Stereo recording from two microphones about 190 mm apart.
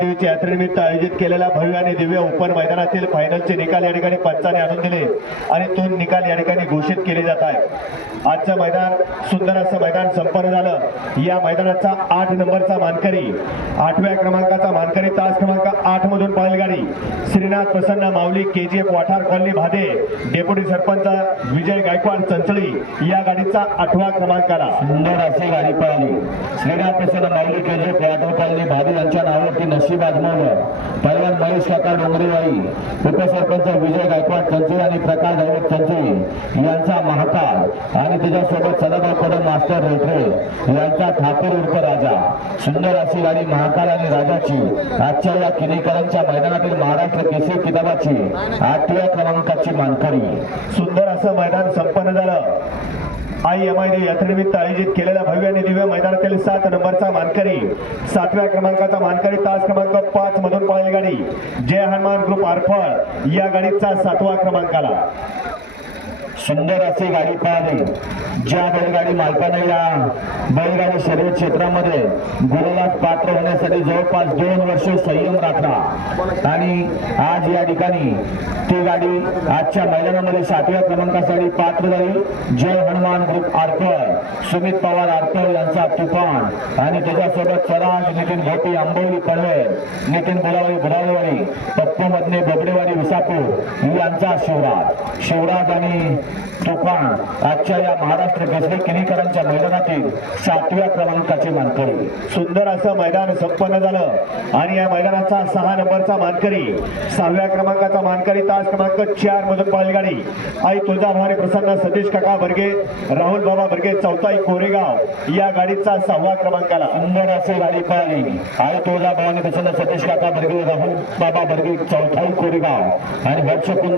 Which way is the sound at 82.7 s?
40° right (ahead or behind).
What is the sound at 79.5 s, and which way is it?
A man's voice, 40° right (ahead or behind).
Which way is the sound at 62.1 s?
35° right (ahead or behind).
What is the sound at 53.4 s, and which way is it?
A man's voice, 35° right (ahead or behind).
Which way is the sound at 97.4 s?
35° right (ahead or behind).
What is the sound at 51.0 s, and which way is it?
A man's voice, 35° right (ahead or behind).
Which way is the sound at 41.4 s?
35° right (ahead or behind).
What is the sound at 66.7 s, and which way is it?
A man's voice, 35° right (ahead or behind).